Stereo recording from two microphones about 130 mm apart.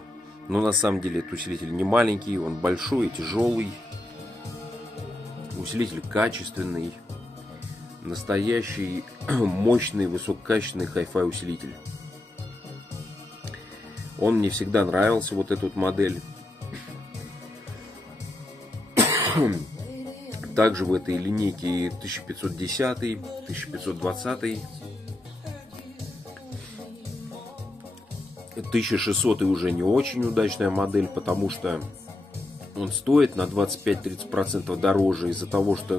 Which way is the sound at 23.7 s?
Centre (ahead or behind).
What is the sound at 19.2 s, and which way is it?
Music, 25° right (ahead or behind).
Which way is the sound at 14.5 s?
10° left (ahead or behind).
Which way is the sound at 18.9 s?
40° right (ahead or behind).